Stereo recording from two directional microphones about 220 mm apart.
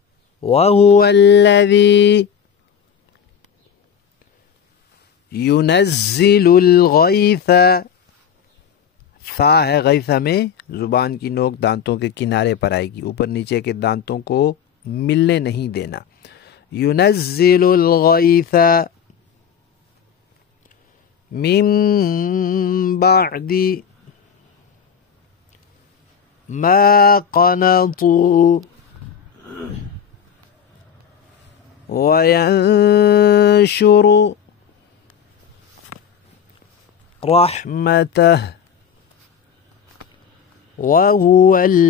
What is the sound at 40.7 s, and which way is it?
Mantra, 40° left (ahead or behind).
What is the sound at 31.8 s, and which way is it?
Mantra, 45° left (ahead or behind).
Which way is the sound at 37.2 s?
25° left (ahead or behind).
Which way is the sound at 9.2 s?
45° left (ahead or behind).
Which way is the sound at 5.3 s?
50° left (ahead or behind).